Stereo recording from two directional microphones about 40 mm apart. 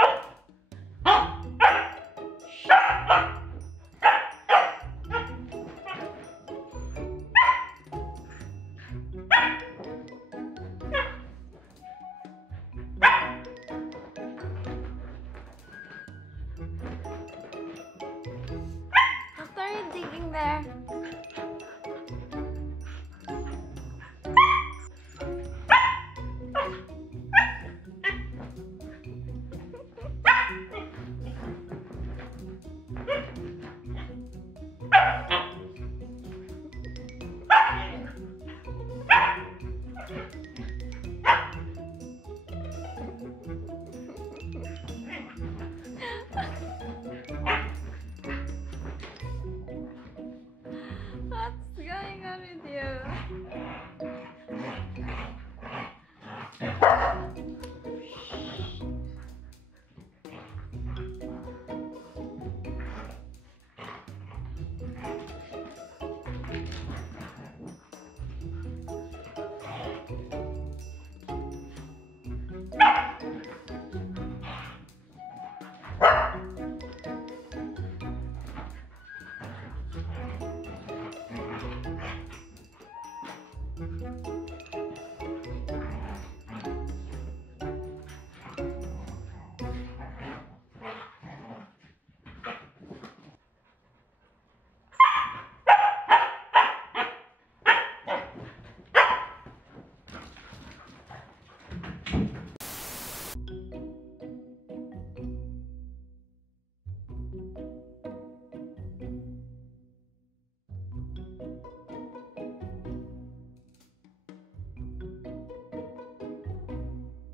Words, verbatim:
Digging there.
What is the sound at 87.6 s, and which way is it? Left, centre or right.
Music, centre.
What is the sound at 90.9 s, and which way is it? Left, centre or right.
Dog, left.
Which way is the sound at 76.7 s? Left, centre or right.
Right.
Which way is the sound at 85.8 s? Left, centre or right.
Centre.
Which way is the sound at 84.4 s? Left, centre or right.
Right.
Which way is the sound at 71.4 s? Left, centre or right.
Centre.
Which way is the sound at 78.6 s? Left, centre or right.
Centre.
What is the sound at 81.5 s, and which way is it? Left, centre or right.
Music, left.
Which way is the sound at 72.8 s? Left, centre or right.
Right.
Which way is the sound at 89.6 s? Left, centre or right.
Right.